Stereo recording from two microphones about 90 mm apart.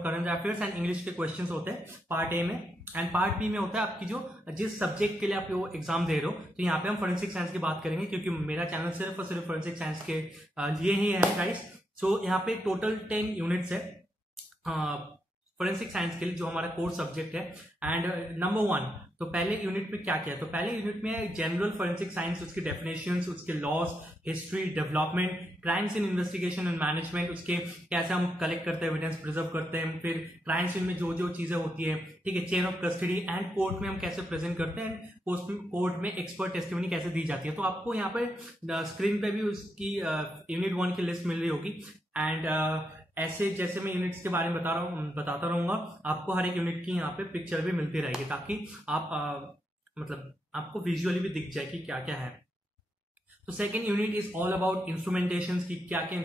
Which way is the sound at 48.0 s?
15° right (ahead or behind).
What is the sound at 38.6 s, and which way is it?
A man's voice, 5° right (ahead or behind).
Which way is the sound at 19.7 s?
15° right (ahead or behind).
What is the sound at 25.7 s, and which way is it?
Speech, 5° right (ahead or behind).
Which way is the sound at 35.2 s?
20° right (ahead or behind).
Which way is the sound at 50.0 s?
Centre (ahead or behind).